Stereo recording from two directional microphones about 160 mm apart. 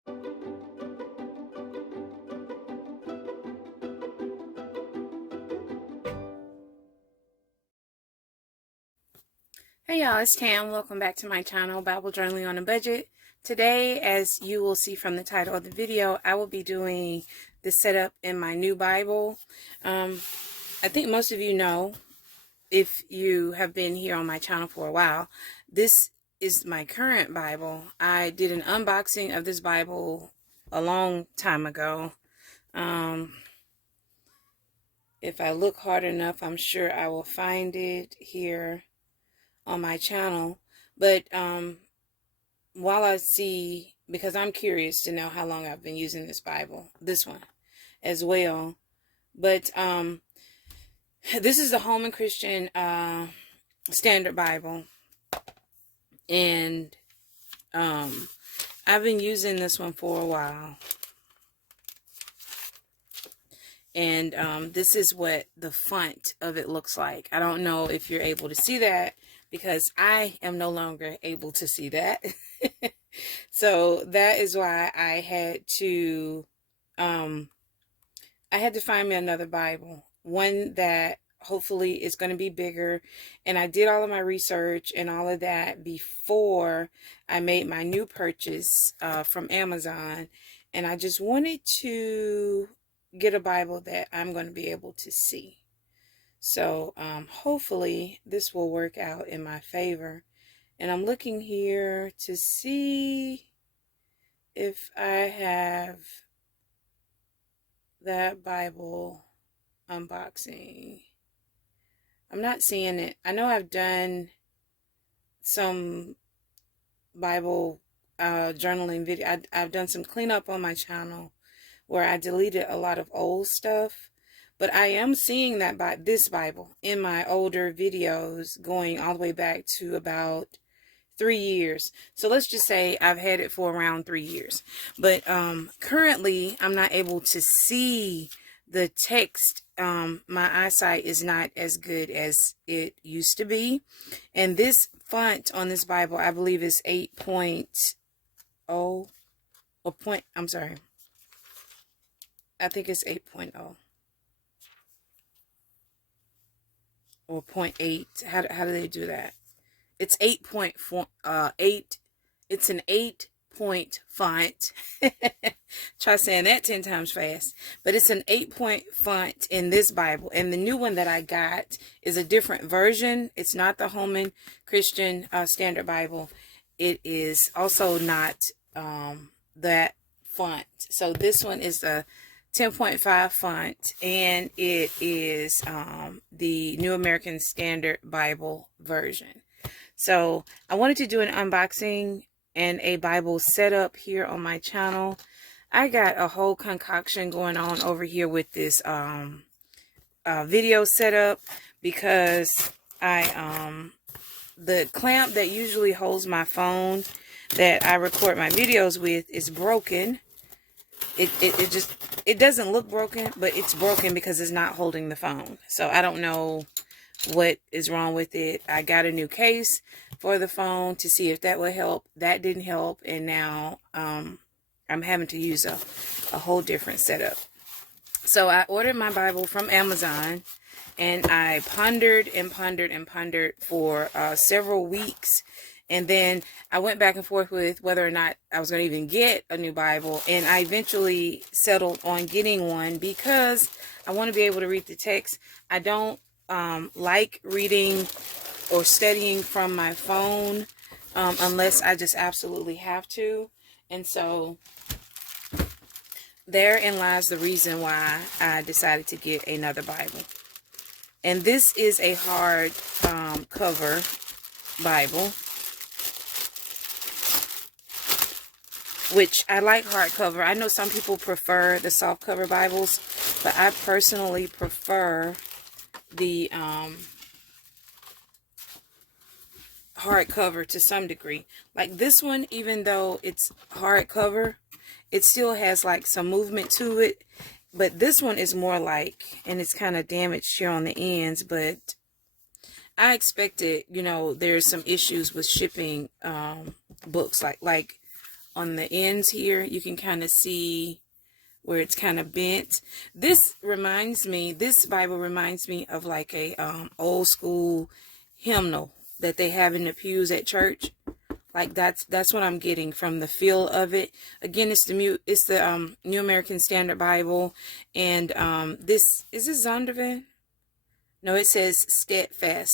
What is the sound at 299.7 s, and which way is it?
A woman's voice, 30° left (ahead or behind).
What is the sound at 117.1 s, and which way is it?
Speech, 40° left (ahead or behind).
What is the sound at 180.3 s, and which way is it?
Speech, 45° left (ahead or behind).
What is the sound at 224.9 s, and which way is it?
Speech, 10° left (ahead or behind).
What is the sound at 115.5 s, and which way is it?
Speech, 35° left (ahead or behind).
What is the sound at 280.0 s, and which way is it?
Speech, 40° left (ahead or behind).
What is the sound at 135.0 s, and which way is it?
A woman's voice, 40° left (ahead or behind).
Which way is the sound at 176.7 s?
20° left (ahead or behind).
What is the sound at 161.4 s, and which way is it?
A woman's voice, 20° left (ahead or behind).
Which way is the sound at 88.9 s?
20° left (ahead or behind).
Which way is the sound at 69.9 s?
25° left (ahead or behind).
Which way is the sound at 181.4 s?
30° left (ahead or behind).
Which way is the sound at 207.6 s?
Centre (ahead or behind).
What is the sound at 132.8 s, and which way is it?
Speech, 25° left (ahead or behind).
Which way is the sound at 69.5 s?
45° left (ahead or behind).